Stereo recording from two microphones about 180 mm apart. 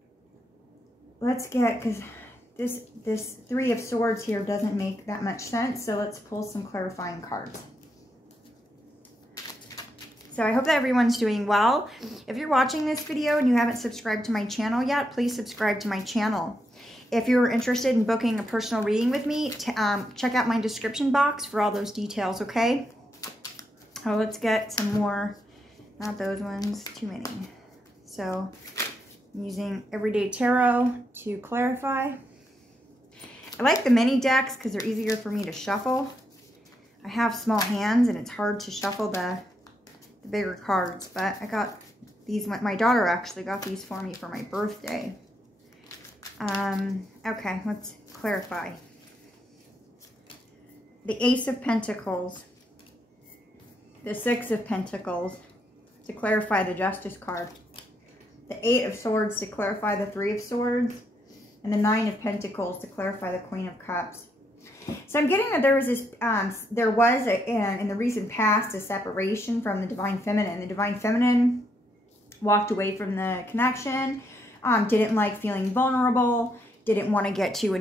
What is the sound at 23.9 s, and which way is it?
A woman's voice, centre (ahead or behind).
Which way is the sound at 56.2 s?
10° left (ahead or behind).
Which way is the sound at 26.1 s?
Centre (ahead or behind).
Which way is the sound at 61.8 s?
15° left (ahead or behind).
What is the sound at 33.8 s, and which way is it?
A woman's voice, centre (ahead or behind).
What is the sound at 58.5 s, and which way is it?
A woman's voice, 15° left (ahead or behind).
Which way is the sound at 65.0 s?
15° left (ahead or behind).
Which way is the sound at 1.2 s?
15° left (ahead or behind).